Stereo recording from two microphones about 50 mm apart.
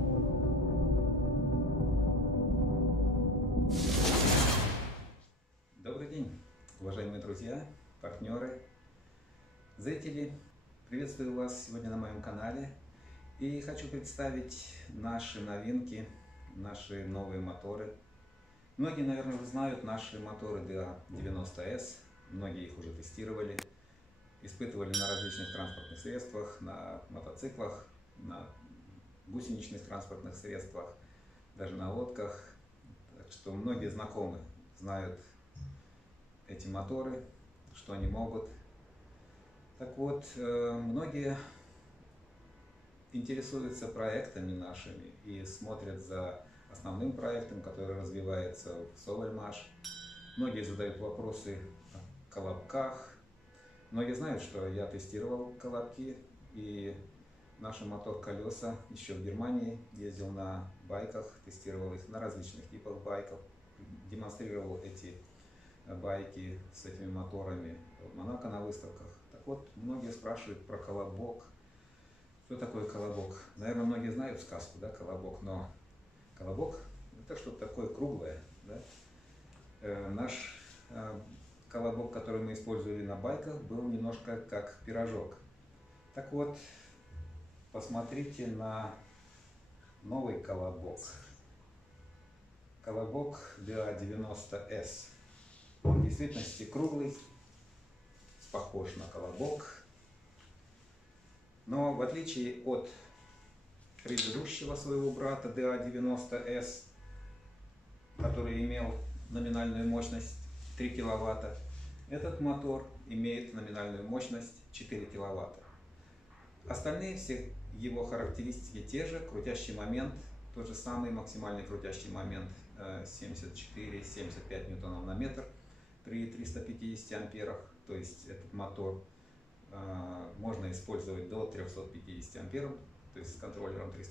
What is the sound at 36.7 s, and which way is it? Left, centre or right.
A man's voice, centre.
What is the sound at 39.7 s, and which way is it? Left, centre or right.
Speech, centre.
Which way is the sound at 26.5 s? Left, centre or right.
Centre.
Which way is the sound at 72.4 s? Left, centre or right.
Centre.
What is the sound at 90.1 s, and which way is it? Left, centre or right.
A man's voice, centre.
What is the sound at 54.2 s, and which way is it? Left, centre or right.
Speech, centre.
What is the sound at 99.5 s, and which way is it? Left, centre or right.
Speech, centre.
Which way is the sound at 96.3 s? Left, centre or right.
Left.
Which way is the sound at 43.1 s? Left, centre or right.
Centre.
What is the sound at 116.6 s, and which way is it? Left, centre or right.
Speech, centre.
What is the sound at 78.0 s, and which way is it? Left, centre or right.
Speech, centre.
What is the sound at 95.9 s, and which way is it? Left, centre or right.
A man's voice, centre.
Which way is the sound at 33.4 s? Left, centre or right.
Centre.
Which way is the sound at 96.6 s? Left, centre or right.
Centre.